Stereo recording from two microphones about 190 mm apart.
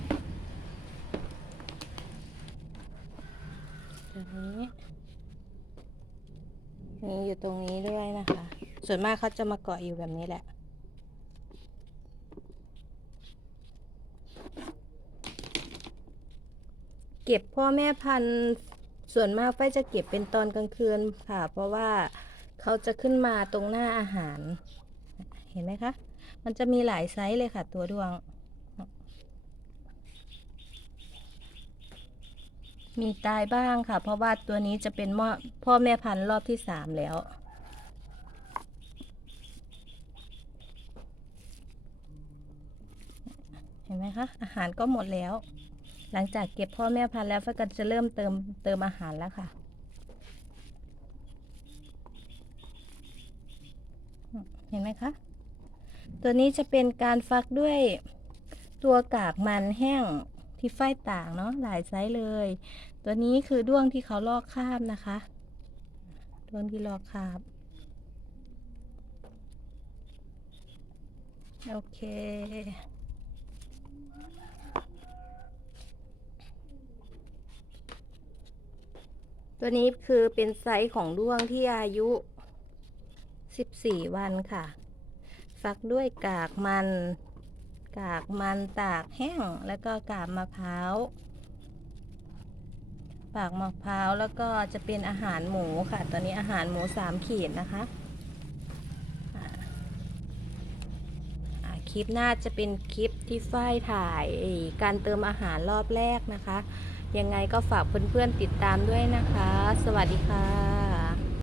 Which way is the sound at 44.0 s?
Centre (ahead or behind).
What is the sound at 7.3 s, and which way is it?
Speech, 45° right (ahead or behind).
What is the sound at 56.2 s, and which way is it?
A woman's voice, centre (ahead or behind).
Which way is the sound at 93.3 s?
5° right (ahead or behind).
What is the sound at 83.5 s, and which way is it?
A woman's voice, 5° right (ahead or behind).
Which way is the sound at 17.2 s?
15° right (ahead or behind).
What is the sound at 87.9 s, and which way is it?
Speech, 5° right (ahead or behind).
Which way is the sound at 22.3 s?
20° right (ahead or behind).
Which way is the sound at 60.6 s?
5° left (ahead or behind).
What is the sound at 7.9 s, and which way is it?
Speech, 35° right (ahead or behind).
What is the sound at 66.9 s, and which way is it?
Speech, centre (ahead or behind).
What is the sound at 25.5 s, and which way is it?
Speech, 5° right (ahead or behind).